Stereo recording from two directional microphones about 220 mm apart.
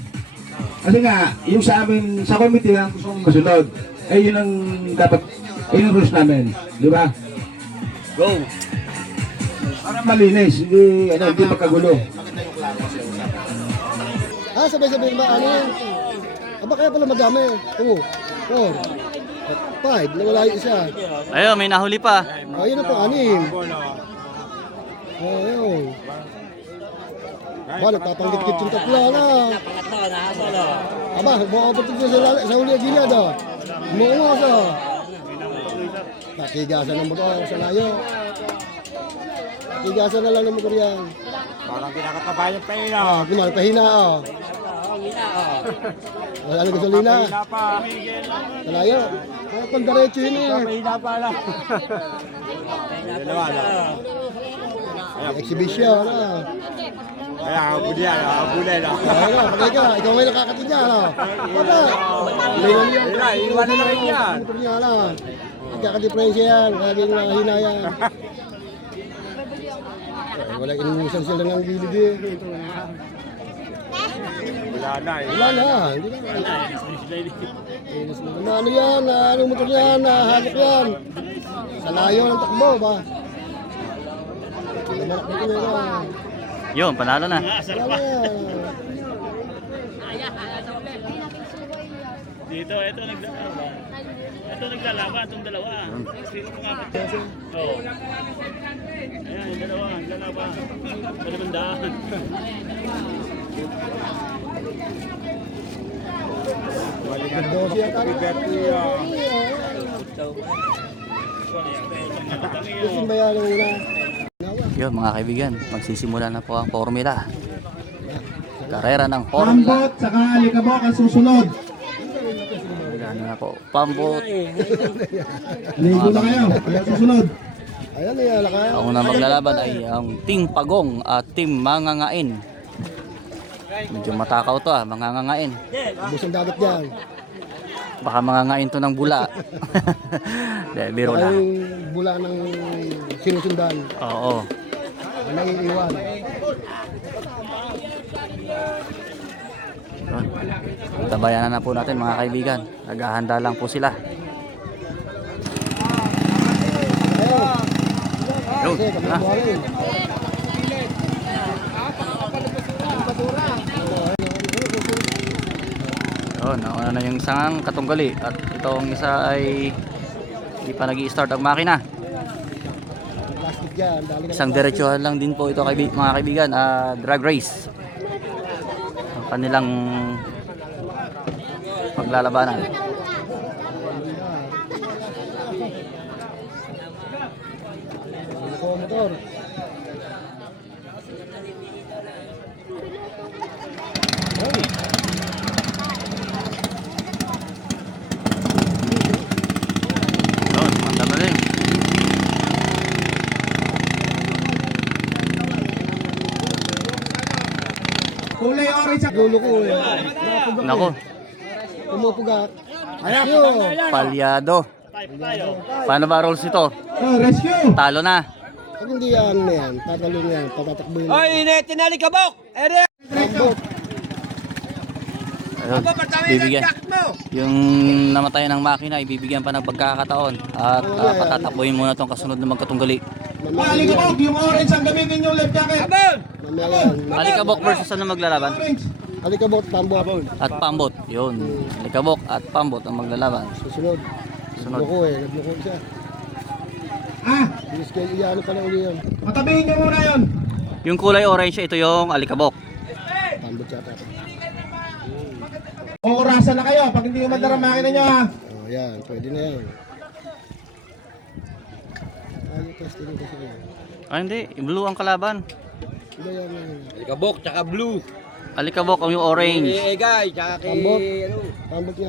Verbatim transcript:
Kasi nga, yung sa amin, sa committee ang gusto mong masunod, eh yun ang dapat, yun ang rules namin. Di ba? Go! Para malinis, hindi, ano, hindi magkagulo. Ah, sabay-sabay ba? Ano? Aba, kaya pala madami. Tungo. Four. Five. Nawala yung isa. Ayun, may nahuli pa. Ayun na po, anim. Ayun. Ba, nagpapanggit-git yung tatlo na. Aba, bumapatig na sa, sa huli agilid ah. Bumaungas ah. Nakigasan ng motor sa layo. Nakigasan na lang ng motor yan. Parang kinakatabayan pa yun ah. Kumal, pahina ah. Wala na gasolina. Sa layo. Kaya pang diretso yun eh. Pahina pa lang. Dalawa lang. Exhibition ah. Ay, abuli yan, abuli lang. Ay, no, pagay ka, ikaw may nakakatid niya, ano? Pata! Iwan niya, iwan na rin yan. Motor niya, ano? Nagkakadiferensya yan, laging mahina yan. Wala inuusan sila ng gilid eh. Wala na eh. Wala na, hindi na. Ano yan, anong motor yan, hagip yan. Sa layo ng takbo ba? Malak na ito yan. Yun, panalo na. Dito, ito naglalaban. Ito naglalaban, itong dalawa. Sino po nga pa? Oo. Ayan, yung dalawa, naglalaban. Palimandaan. Dosi at ang Kusing bayaran muna. Yun mga kaibigan, magsisimula na po ang formula. Karera ng formula. Pambot, saka alikabok ang susunod. Ano na po, pambot. Ligo na kayo, kaya susunod. Ayan na yan, laka. Ang unang maglalaban ay ang Team Pagong at Team Mangangain. Medyo matakaw to ah, Mangangain. Busong dagat yan. Baka mangangain to ng bula. De, biro lang. Bula ng sinusundan. Oo. Naiiwan. Tabayanan na po natin mga kaibigan. Naghahanda lang po sila. Yun, na. Oh, nauna na yung isang katunggali at itong isa ay hindi pa nag-i-start ang makina. Isang diretsuhan lang din po ito mga kaibigan, uh, drag race. Ang kanilang paglalabanan. Motor. Kulay orange sa gulo ko eh. Nako. Tumupugat. Ayun. Palyado. Paano ba rolls ito? Oh, rescue. Talo na. Pag hindi yan yan, tatalo na yan, patatakbo yun. Oy, init, tinalikabok! Ere! Ayun, bibigyan. Yung namatay ng makina, ibibigyan pa ng pagkakataon. At uh, patatakbuhin muna itong kasunod na magkatunggali. Palikabok, yung orange ang gamitin yung left jacket. Alikabok versus ano maglalaban? Alikabok, pambot. At pambot, yun. Alikabok at pambot ang maglalaban. Susunod. Susunod. Nagloko eh, nagloko siya. Ah! Ano pala uli yun? Matabihin nyo muna yun. Yung kulay orange, ito yung alikabok. Pambot yata. Orasan na kayo pag hindi umandar ang makina nyo ha. Oh, yan, pwede na yan. Ah, hindi. Blue ang kalaban. Alikabok, tsaka blue. Alikabok ang yung orange. Eh, guys, tsaka kay... Pambot. Pambot niya.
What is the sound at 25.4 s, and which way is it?
Speech, 50° left (ahead or behind).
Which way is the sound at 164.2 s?
Centre (ahead or behind).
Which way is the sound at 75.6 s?
45° left (ahead or behind).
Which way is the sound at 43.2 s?
50° left (ahead or behind).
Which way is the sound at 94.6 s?
40° left (ahead or behind).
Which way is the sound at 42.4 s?
20° right (ahead or behind).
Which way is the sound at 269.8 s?
25° left (ahead or behind).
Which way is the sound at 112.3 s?
40° left (ahead or behind).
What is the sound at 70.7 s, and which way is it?
Speech, 50° left (ahead or behind).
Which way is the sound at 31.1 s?
50° left (ahead or behind).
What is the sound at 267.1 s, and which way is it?
Speech, 30° left (ahead or behind).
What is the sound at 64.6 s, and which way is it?
A man's voice, 45° left (ahead or behind).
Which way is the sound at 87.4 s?
40° left (ahead or behind).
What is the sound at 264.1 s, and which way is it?
Speech, 5° right (ahead or behind).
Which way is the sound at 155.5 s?
5° left (ahead or behind).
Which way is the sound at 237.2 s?
25° right (ahead or behind).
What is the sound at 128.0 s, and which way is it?
Speech, 40° left (ahead or behind).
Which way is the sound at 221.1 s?
30° right (ahead or behind).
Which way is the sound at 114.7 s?
20° right (ahead or behind).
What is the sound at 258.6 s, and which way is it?
Speech, 50° left (ahead or behind).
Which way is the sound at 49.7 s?
50° left (ahead or behind).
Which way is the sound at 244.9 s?
50° left (ahead or behind).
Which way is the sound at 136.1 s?
50° left (ahead or behind).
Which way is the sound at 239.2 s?
50° left (ahead or behind).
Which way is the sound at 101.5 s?
35° left (ahead or behind).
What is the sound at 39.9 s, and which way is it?
Speech, 50° left (ahead or behind).